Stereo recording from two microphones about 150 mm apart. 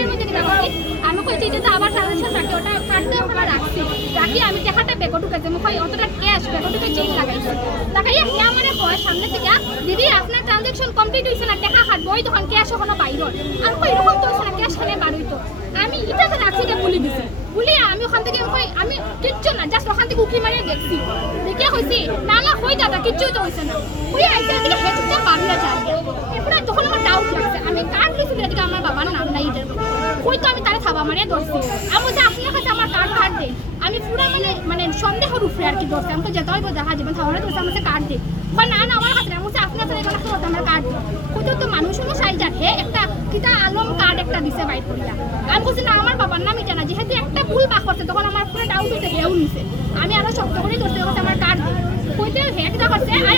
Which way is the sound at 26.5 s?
10° right (ahead or behind).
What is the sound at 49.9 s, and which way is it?
Speech, 15° right (ahead or behind).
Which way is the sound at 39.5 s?
15° right (ahead or behind).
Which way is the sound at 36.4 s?
10° right (ahead or behind).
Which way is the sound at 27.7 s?
15° right (ahead or behind).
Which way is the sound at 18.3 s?
60° right (ahead or behind).